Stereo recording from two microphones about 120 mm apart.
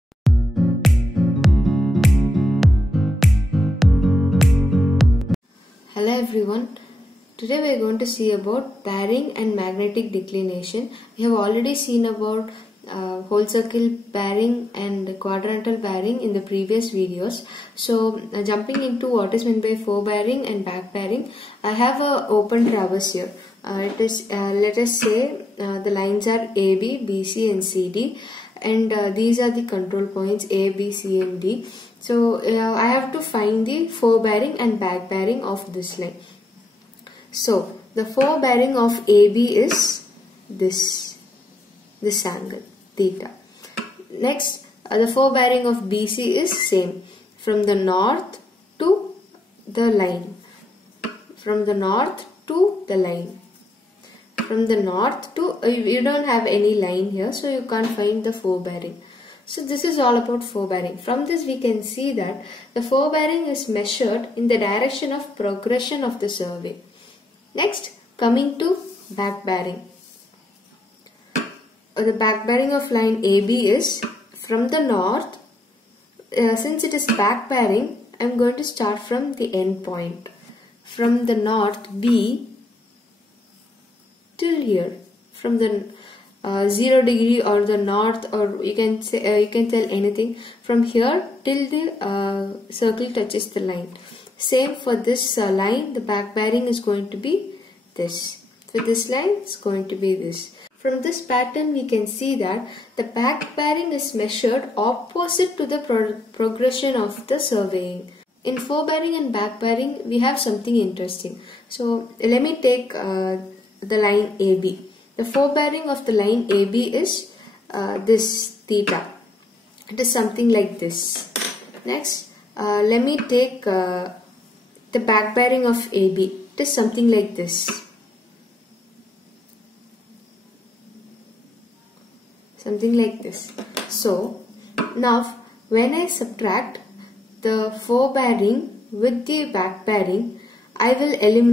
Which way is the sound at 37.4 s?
25° left (ahead or behind).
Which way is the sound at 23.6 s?
35° left (ahead or behind).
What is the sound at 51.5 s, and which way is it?
A woman's voice, 40° left (ahead or behind).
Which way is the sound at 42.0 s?
35° left (ahead or behind).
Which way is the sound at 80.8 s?
45° left (ahead or behind).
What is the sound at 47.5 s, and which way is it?
A woman's voice, 40° left (ahead or behind).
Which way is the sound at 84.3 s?
45° left (ahead or behind).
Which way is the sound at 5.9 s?
45° left (ahead or behind).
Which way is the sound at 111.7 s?
40° left (ahead or behind).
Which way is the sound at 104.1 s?
45° left (ahead or behind).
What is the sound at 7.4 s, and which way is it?
Speech, 45° left (ahead or behind).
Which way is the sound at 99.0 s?
35° left (ahead or behind).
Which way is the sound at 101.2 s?
80° left.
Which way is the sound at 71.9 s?
35° left (ahead or behind).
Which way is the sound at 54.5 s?
40° left (ahead or behind).